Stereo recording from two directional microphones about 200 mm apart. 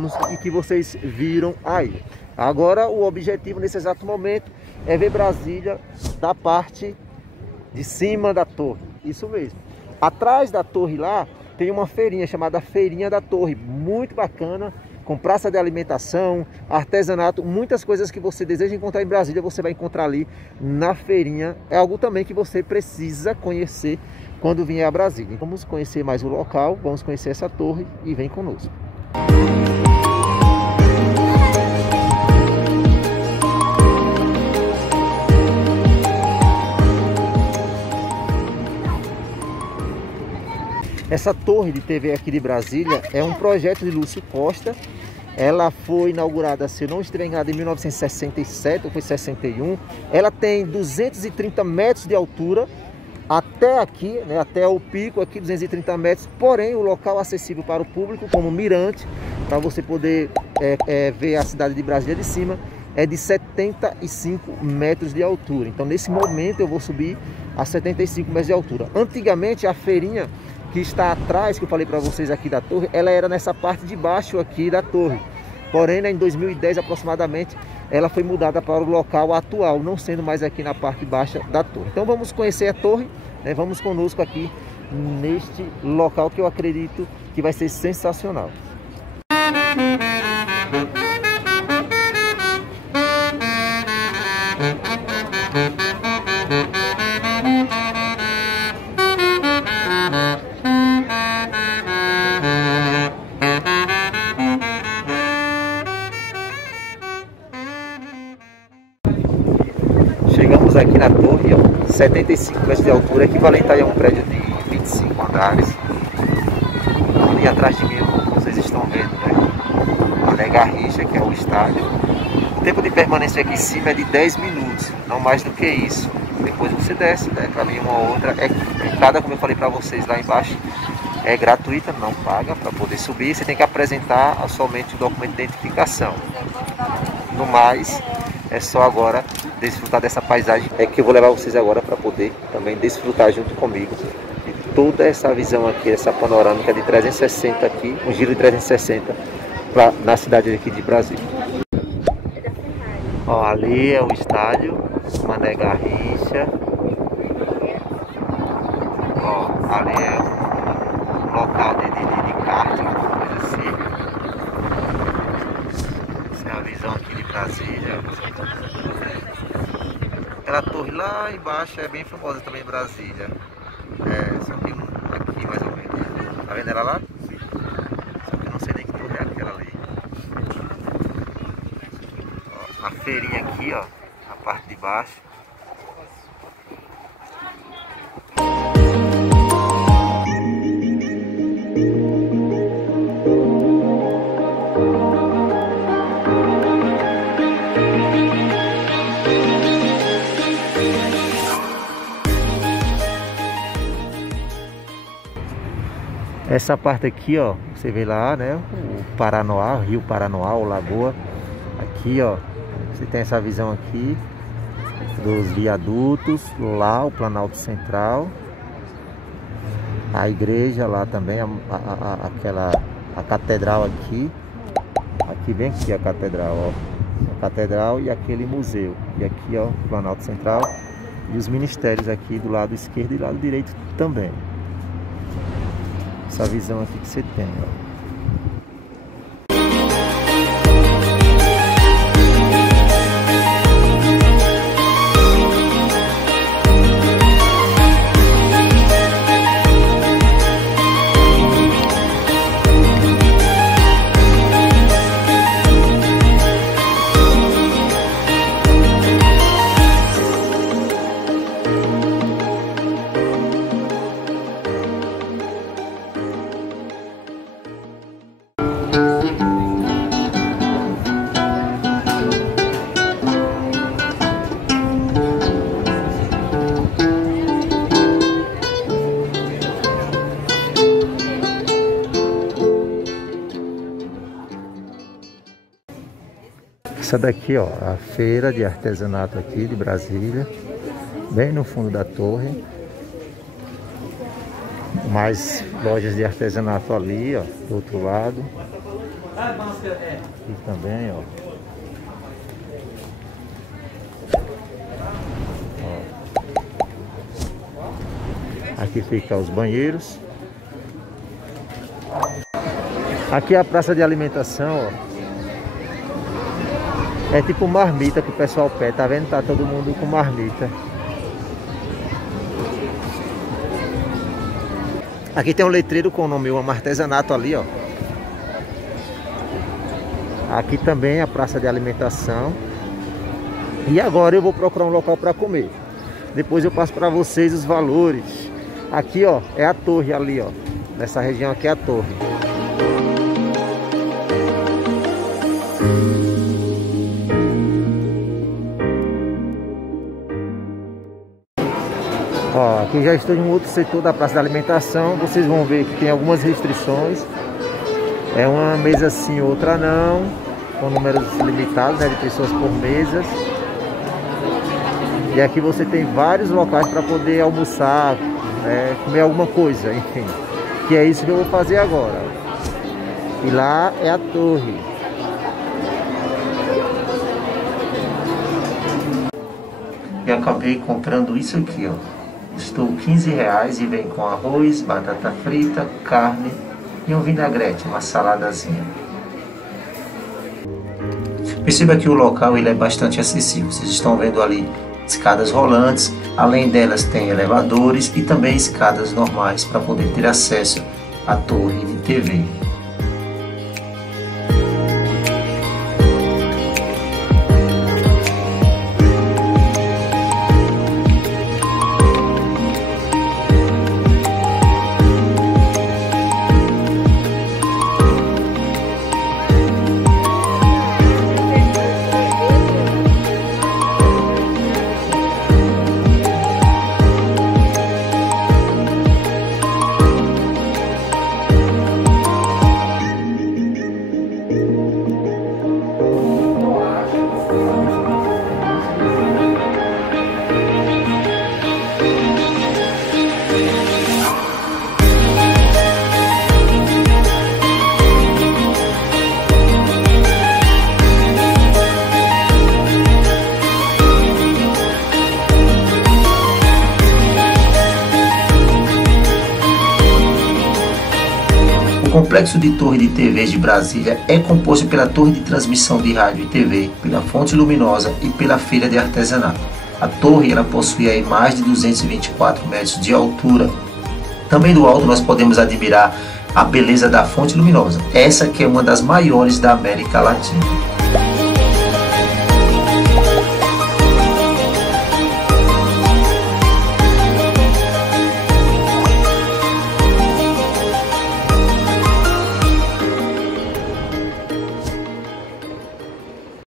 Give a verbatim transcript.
e que vocês viram aí. Agora o objetivo nesse exato momento é ver Brasília da parte de cima da torre. Isso mesmo. Atrás da torre lá tem uma feirinha chamada Feirinha da Torre, muito bacana, com praça de alimentação, artesanato, muitas coisas que você deseja encontrar em Brasília, você vai encontrar ali na feirinha. É algo também que você precisa conhecer quando vier a Brasília. Vamos conhecer mais o local, vamos conhecer essa torre e vem conosco. Essa torre de T V aqui de Brasília é um projeto de Lúcio Costa. Ela foi inaugurada, se eu não estiver enganado, em mil novecentos e sessenta e sete ou foi sessenta e um. Ela tem duzentos e trinta metros de altura até aqui, né, até o pico aqui, duzentos e trinta metros. Porém, o local acessível para o público, como mirante, para você poder é, é, ver a cidade de Brasília de cima, é de setenta e cinco metros de altura. Então, nesse momento, eu vou subir a setenta e cinco metros de altura. Antigamente, a feirinha que está atrás, que eu falei para vocês aqui da torre, ela era nessa parte de baixo aqui da torre. Porém, né, em dois mil e dez aproximadamente, ela foi mudada para o local atual, não sendo mais aqui na parte baixa da torre. Então vamos conhecer a torre, né, vamos conosco aqui neste local que eu acredito que vai ser sensacional. Chegamos aqui na torre, ó, setenta e cinco metros de altura, equivalente a um prédio de vinte e cinco andares. Ali atrás de mim, vocês estão vendo, né, a Nega Garrincha, que é o estádio. O tempo de permanência aqui em cima é de dez minutos, não mais do que isso. Depois você desce, né, para mim uma outra. É, a entrada, como eu falei para vocês lá embaixo, é gratuita, não paga para poder subir. Você tem que apresentar somente o documento de identificação. No mais, é só agora desfrutar dessa paisagem, é que eu vou levar vocês agora para poder também desfrutar junto comigo de toda essa visão aqui, essa panorâmica de trezentos e sessenta aqui, um giro de trezentos e sessenta pra, na cidade aqui de Brasília. Ó, ali é o estádio Mané Garrincha. Ó, ali é um local de, de, de karting, coisa assim. Essa é a visão aqui de Brasília. Aquela torre lá embaixo é bem famosa também em Brasília. É, só que aqui mais ou menos. Tá vendo ela lá? Só que eu não sei nem que torre é aquela ali. Ó, a feirinha aqui, ó, a parte de baixo. Essa parte aqui, ó, você vê lá, né, o Paranoá, o Rio Paranoá, o Lagoa. Aqui, ó, você tem essa visão aqui dos viadutos, lá o Planalto Central, a igreja lá também, a, a, a, aquela, a catedral aqui, aqui bem aqui a catedral, ó, a catedral e aquele museu. E aqui, ó, o Planalto Central e os ministérios aqui do lado esquerdo e do lado direito também. Essa visão aqui que você tem, ó. Essa daqui, ó, a feira de artesanato aqui de Brasília, bem no fundo da torre. Mais lojas de artesanato ali, ó, do outro lado. Aqui também, ó. ó. Aqui fica os banheiros. Aqui é a praça de alimentação, ó. É tipo marmita que o pessoal pede, tá vendo? Tá todo mundo com marmita. Aqui tem um letreiro com o nome um artesanato ali, ó. Aqui também é a praça de alimentação. E agora eu vou procurar um local para comer. Depois eu passo para vocês os valores. Aqui, ó, é a torre ali, ó. Nessa região aqui é a torre. Ó, aqui já estou em um outro setor da praça da alimentação. Vocês vão ver que tem algumas restrições. É uma mesa sim, outra não. Com números limitados, né, de pessoas por mesas. E aqui você tem vários locais para poder almoçar, né, comer alguma coisa, enfim. Que é isso que eu vou fazer agora. E lá é a torre. Eu acabei comprando isso aqui, ó. Custou quinze reais e vem com arroz, batata frita, carne e um vinagrete, uma saladazinha. Perceba que o local ele é bastante acessível. Vocês estão vendo ali escadas rolantes, além delas tem elevadores e também escadas normais para poder ter acesso à torre de T V. O complexo de torre de T Vs de Brasília é composto pela torre de transmissão de rádio e T V, pela fonte luminosa e pela feira de artesanato. A torre ela possui aí mais de duzentos e vinte e quatro metros de altura. Também do alto nós podemos admirar a beleza da fonte luminosa, essa que é uma das maiores da América Latina.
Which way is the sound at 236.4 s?
20° right (ahead or behind).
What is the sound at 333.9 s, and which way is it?
Speech, centre (ahead or behind).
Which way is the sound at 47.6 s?
Centre (ahead or behind).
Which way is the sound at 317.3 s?
Centre (ahead or behind).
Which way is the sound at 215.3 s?
15° right (ahead or behind).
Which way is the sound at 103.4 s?
10° right (ahead or behind).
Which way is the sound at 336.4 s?
Centre (ahead or behind).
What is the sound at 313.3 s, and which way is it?
Speech, 5° left (ahead or behind).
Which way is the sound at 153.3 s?
Centre (ahead or behind).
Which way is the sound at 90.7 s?
5° right (ahead or behind).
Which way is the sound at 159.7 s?
Centre (ahead or behind).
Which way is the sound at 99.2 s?
5° left (ahead or behind).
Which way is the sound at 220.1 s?
15° right (ahead or behind).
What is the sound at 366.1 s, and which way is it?
Speech, 5° left (ahead or behind).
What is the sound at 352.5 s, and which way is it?
Speech, 10° left (ahead or behind).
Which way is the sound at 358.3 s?
10° left (ahead or behind).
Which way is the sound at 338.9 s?
15° left (ahead or behind).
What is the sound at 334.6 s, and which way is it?
Speech, 30° right (ahead or behind).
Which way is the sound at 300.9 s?
10° left (ahead or behind).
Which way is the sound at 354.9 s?
10° left (ahead or behind).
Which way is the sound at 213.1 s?
10° right (ahead or behind).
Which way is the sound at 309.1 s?
5° right (ahead or behind).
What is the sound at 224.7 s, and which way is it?
Plop, centre (ahead or behind).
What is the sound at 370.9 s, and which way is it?
Speech, 10° left (ahead or behind).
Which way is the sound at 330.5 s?
5° left (ahead or behind).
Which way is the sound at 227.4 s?
15° right (ahead or behind).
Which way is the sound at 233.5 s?
30° right (ahead or behind).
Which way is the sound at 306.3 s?
Centre (ahead or behind).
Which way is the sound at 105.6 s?
15° right (ahead or behind).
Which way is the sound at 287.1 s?
10° left (ahead or behind).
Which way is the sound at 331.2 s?
5° right (ahead or behind).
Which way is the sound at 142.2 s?
Centre (ahead or behind).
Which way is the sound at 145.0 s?
Centre (ahead or behind).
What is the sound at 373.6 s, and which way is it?
Speech, 15° left (ahead or behind).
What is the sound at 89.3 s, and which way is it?
Saxophone, 5° right (ahead or behind).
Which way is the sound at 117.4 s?
10° right (ahead or behind).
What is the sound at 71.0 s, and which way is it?
Speech, 5° right (ahead or behind).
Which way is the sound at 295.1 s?
Centre (ahead or behind).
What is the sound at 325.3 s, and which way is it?
Speech, centre (ahead or behind).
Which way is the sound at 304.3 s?
Centre (ahead or behind).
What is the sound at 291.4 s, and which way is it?
Speech, 10° left (ahead or behind).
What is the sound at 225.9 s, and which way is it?
A man's voice, 15° right (ahead or behind).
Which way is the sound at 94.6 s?
Centre (ahead or behind).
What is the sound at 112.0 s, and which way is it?
Speech, 5° right (ahead or behind).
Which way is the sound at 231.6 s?
15° right (ahead or behind).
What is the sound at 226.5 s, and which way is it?
Speech, centre (ahead or behind).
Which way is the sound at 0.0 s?
Centre (ahead or behind).